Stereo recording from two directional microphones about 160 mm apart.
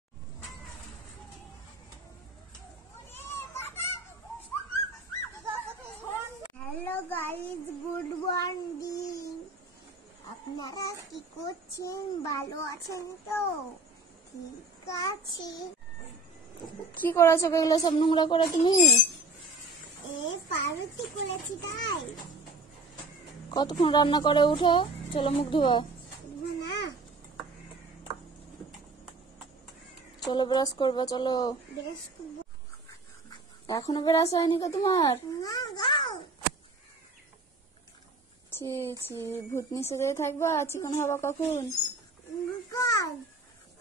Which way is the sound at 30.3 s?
25° left (ahead or behind).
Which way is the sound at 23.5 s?
25° left (ahead or behind).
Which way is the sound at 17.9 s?
30° left (ahead or behind).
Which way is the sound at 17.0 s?
15° left (ahead or behind).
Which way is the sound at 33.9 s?
20° left (ahead or behind).